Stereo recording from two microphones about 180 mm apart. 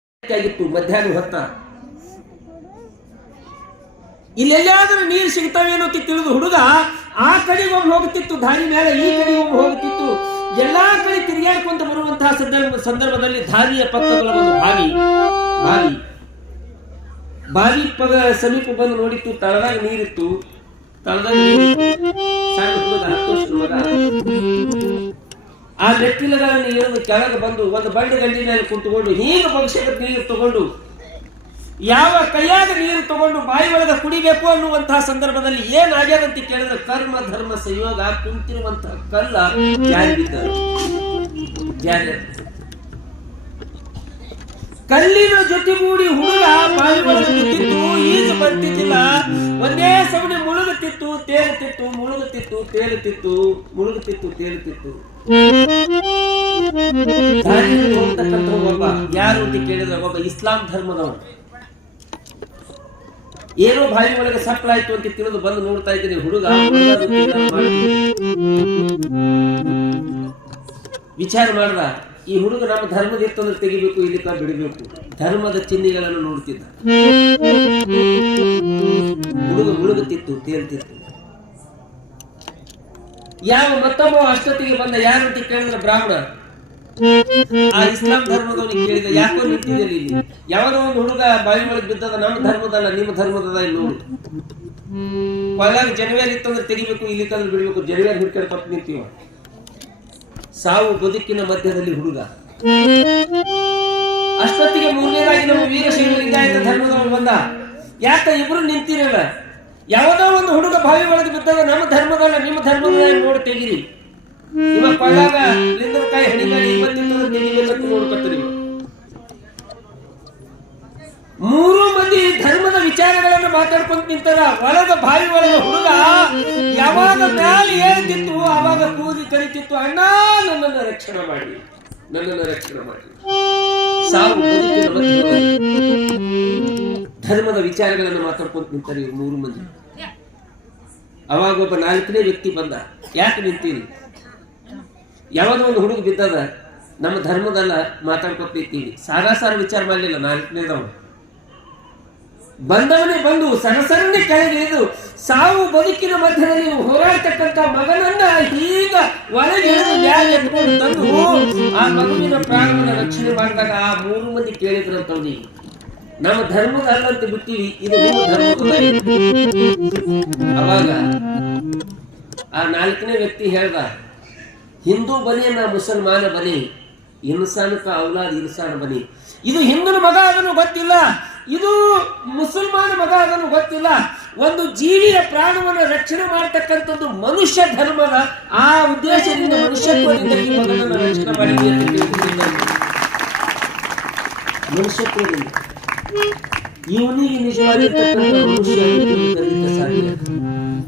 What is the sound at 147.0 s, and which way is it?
A man's voice, 20° right (ahead or behind).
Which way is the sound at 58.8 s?
15° right (ahead or behind).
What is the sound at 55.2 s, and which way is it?
Accordion, 40° left (ahead or behind).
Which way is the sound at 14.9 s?
25° left (ahead or behind).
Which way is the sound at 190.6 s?
50° left (ahead or behind).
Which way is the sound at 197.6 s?
40° left (ahead or behind).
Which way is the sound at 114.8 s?
20° right (ahead or behind).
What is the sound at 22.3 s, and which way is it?
Speech, 35° left (ahead or behind).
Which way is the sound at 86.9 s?
40° left (ahead or behind).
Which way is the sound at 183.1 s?
20° right (ahead or behind).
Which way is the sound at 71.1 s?
10° right (ahead or behind).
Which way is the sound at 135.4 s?
45° left (ahead or behind).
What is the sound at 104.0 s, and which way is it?
Music, 30° left (ahead or behind).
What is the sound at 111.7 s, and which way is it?
Speech, 25° right (ahead or behind).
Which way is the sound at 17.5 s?
20° right (ahead or behind).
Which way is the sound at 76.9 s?
45° left (ahead or behind).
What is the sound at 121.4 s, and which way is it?
Speech, 20° right (ahead or behind).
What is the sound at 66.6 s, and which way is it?
Music, 45° left (ahead or behind).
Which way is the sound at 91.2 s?
20° right (ahead or behind).